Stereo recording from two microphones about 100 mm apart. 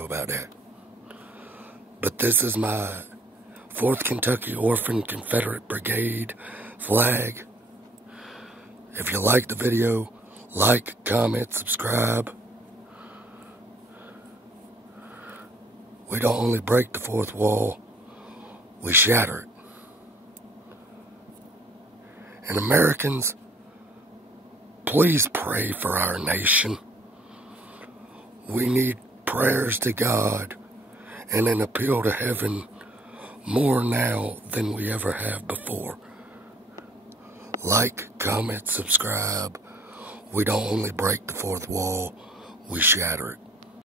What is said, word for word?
about that. But this is my fourth Kentucky Orphan Confederate Brigade flag. If you like the video, like, comment, subscribe. We don't only break the fourth wall, we shatter it. And Americans, please pray for our nation. We need prayers to God and an appeal to heaven more now than we ever have before. Like, comment, subscribe. We don't only break the fourth wall, we shatter it.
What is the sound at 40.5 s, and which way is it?
Speech, 5° right (ahead or behind).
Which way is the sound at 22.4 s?
20° right (ahead or behind).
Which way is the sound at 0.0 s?
25° right (ahead or behind).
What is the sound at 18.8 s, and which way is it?
Speech, 20° right (ahead or behind).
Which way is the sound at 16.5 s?
20° right (ahead or behind).